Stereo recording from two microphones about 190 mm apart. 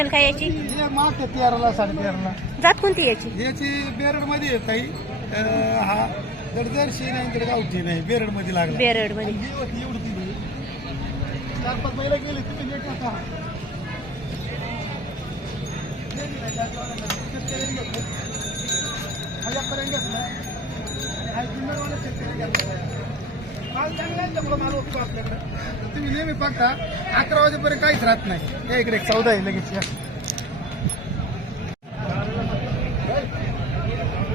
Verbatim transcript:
काय याची मागते तेराला साडे तेराला. जात कोणती याची? याची बेरड मध्ये येत आहे. हा दर्दरशी नाही तर गावठी नाही, बेरड मध्ये लागला. बेरड मध्ये एवढी चार पाच महिला गेली तुम्ही हजारपर्यंत घेतला आणि हा जुन्नरवाला शेतकरी घेतला. माल चांगला आहे तर माल ओळखतो आपल्याकडे. तुम्ही नेहमी बघता अकरा वाजेपर्यंत काहीच राहत नाही. इकडे चौदा आहे लगेच.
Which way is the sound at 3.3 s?
60° left (ahead or behind).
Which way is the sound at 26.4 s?
65° right (ahead or behind).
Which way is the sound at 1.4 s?
30° right (ahead or behind).